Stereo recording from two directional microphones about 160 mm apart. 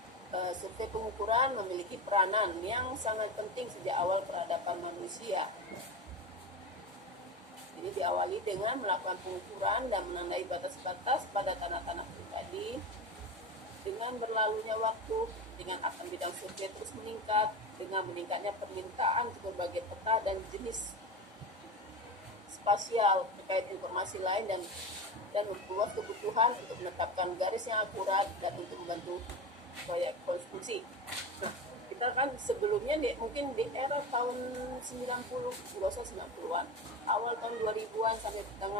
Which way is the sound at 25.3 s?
30° right (ahead or behind).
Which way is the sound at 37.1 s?
40° right (ahead or behind).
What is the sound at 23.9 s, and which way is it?
A woman's voice, 50° right (ahead or behind).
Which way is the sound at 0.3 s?
30° right (ahead or behind).